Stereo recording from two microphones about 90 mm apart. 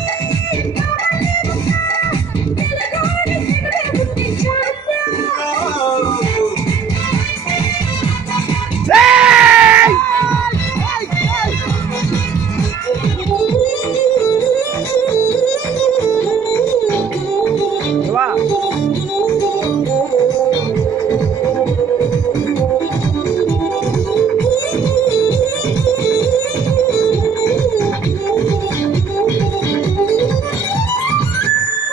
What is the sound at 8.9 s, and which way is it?
Screaming, 5° right (ahead or behind).